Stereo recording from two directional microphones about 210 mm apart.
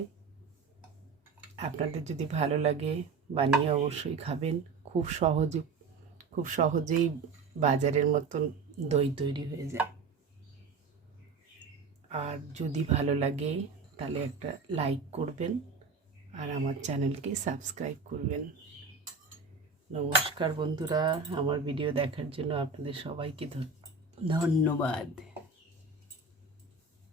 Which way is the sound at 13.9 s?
30° right (ahead or behind).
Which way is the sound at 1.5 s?
30° right (ahead or behind).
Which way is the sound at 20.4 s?
20° right (ahead or behind).